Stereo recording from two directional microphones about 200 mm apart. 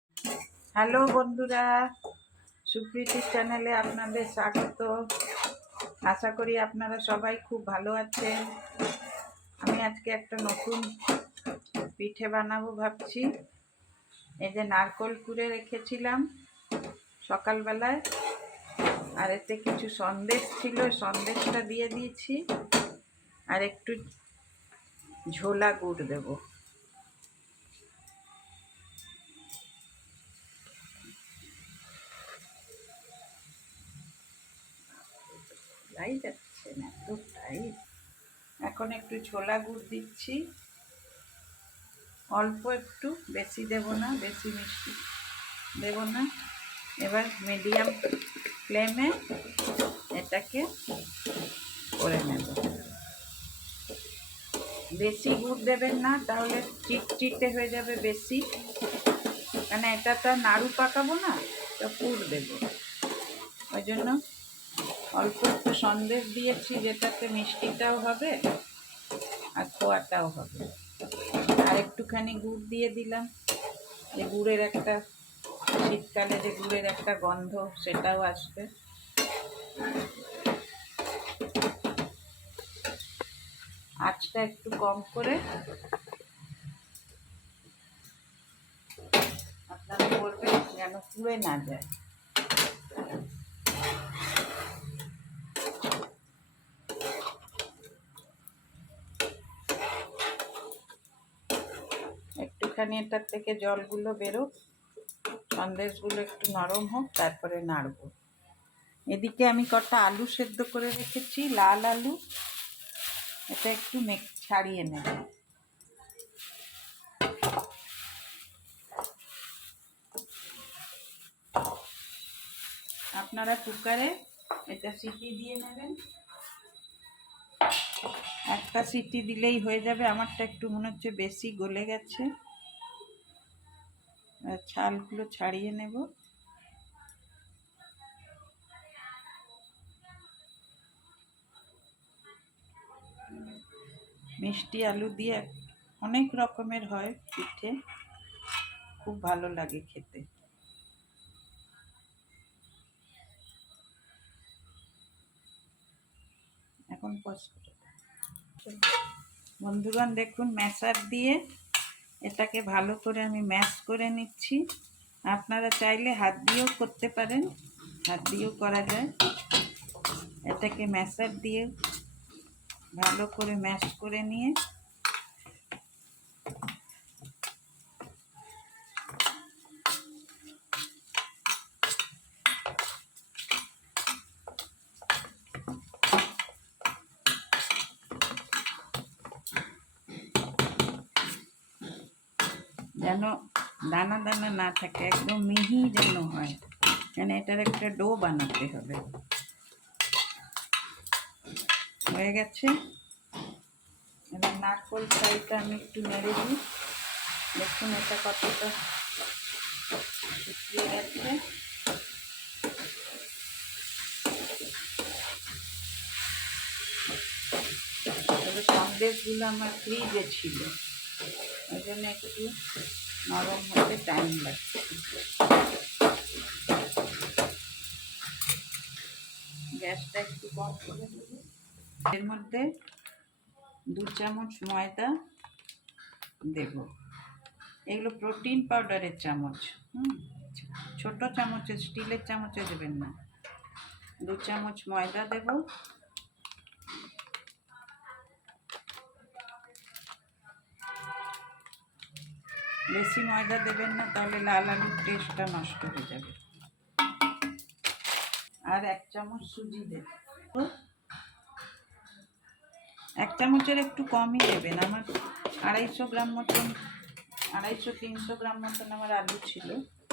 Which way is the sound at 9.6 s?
15° right (ahead or behind).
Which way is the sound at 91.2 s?
15° right (ahead or behind).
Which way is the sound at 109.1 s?
25° left (ahead or behind).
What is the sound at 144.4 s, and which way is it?
Speech, 35° right (ahead or behind).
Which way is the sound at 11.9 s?
10° right (ahead or behind).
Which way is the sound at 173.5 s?
35° right (ahead or behind).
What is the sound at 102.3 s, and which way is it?
Speech, 5° left (ahead or behind).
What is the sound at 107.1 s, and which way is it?
Speech, 15° left (ahead or behind).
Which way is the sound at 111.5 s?
15° right (ahead or behind).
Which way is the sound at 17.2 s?
10° right (ahead or behind).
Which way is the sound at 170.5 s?
40° right (ahead or behind).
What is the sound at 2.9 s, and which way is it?
Speech, 15° right (ahead or behind).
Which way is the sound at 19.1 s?
20° right (ahead or behind).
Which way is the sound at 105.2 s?
10° left (ahead or behind).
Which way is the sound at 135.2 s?
35° right (ahead or behind).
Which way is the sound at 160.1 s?
40° right (ahead or behind).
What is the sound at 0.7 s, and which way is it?
Speech, 10° right (ahead or behind).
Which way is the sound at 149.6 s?
30° right (ahead or behind).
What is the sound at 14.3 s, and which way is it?
Speech, 10° right (ahead or behind).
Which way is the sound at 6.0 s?
15° right (ahead or behind).